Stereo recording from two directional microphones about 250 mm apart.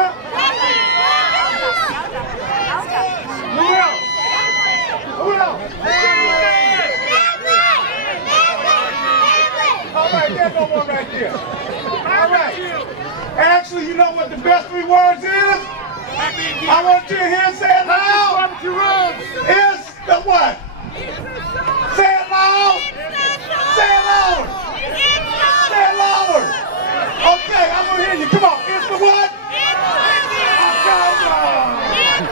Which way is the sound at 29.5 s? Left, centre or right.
Left.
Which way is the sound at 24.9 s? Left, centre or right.
Left.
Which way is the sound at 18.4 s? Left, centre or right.
Centre.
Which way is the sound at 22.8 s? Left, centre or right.
Left.